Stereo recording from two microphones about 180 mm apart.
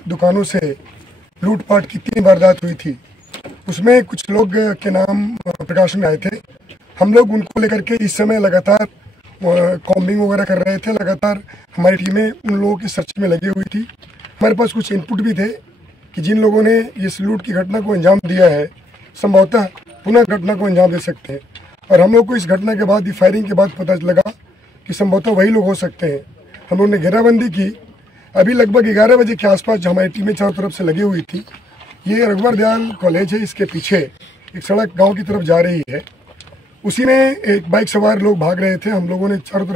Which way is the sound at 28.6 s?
Centre (ahead or behind).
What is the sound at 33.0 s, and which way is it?
A man's voice, 15° left (ahead or behind).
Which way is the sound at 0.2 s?
20° left (ahead or behind).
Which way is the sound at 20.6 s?
Centre (ahead or behind).